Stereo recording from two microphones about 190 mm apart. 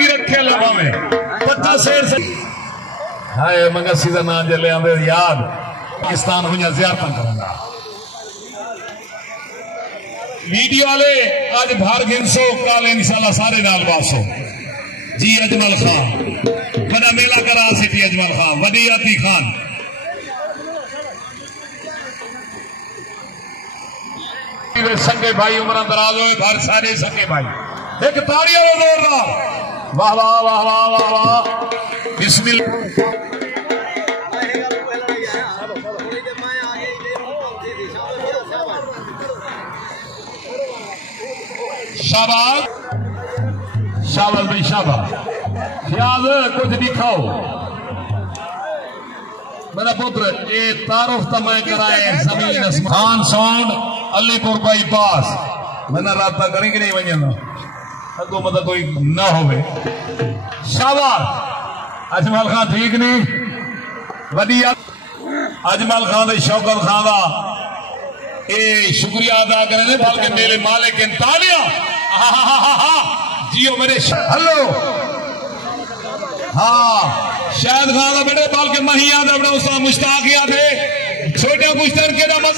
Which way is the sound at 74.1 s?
15° left (ahead or behind).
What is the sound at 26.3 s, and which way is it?
A man's voice, 55° left (ahead or behind).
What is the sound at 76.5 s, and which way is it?
A man's voice, 20° left (ahead or behind).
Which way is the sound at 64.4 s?
15° right (ahead or behind).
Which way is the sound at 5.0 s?
20° left (ahead or behind).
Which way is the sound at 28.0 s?
20° left (ahead or behind).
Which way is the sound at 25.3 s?
20° right (ahead or behind).